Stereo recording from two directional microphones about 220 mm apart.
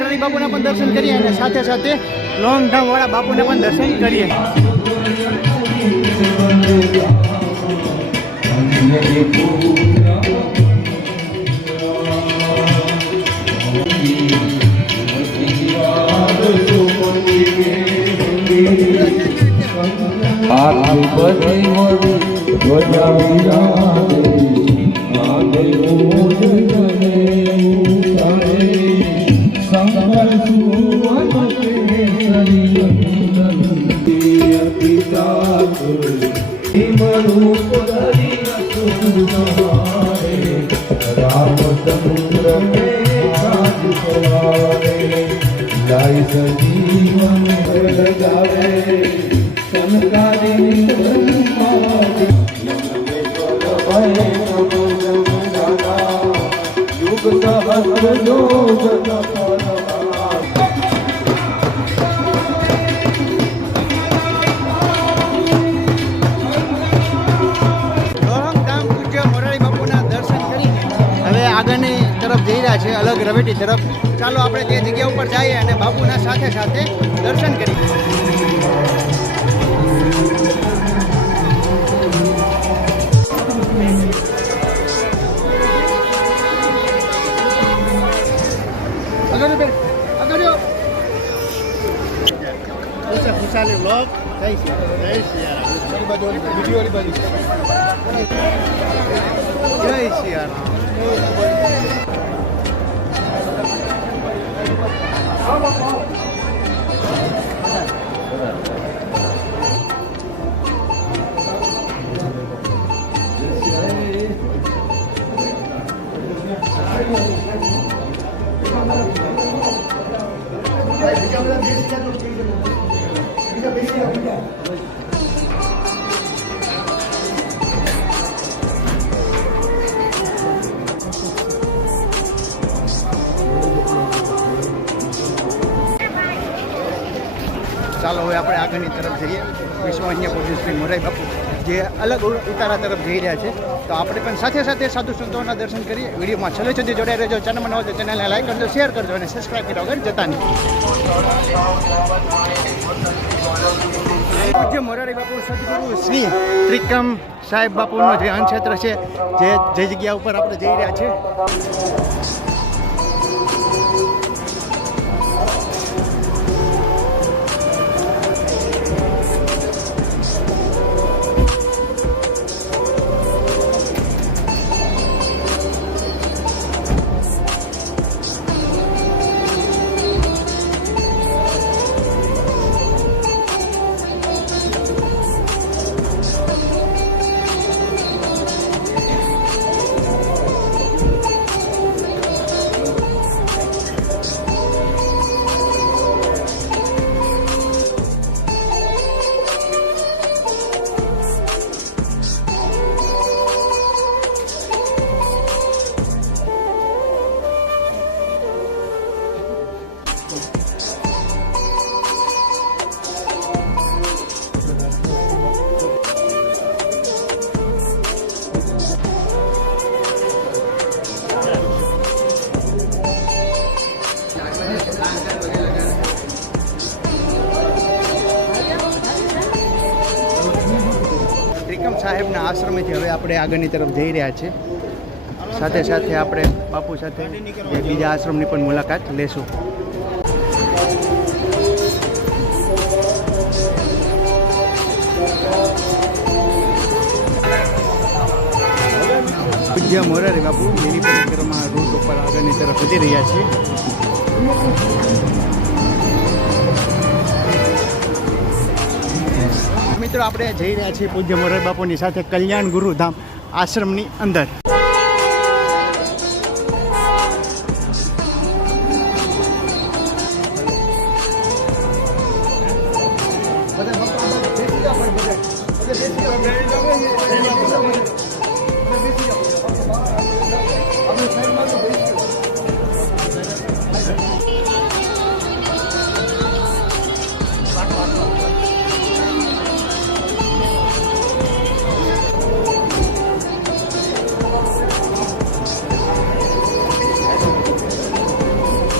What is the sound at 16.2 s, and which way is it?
Music, 20° left (ahead or behind).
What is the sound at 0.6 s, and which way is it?
A man's voice, 5° right (ahead or behind).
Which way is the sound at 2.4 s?
10° right (ahead or behind).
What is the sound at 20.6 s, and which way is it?
Music, 5° right (ahead or behind).